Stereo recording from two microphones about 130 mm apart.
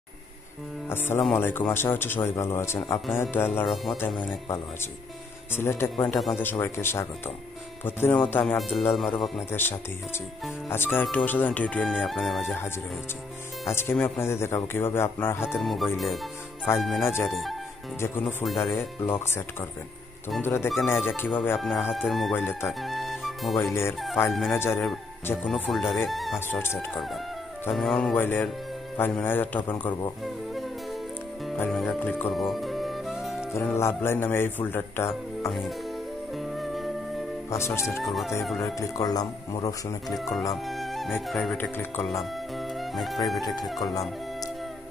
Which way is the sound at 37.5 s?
20° left (ahead or behind).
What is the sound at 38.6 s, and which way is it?
Speech, 25° left (ahead or behind).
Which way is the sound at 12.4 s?
20° left (ahead or behind).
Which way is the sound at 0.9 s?
15° left (ahead or behind).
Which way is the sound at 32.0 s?
15° left (ahead or behind).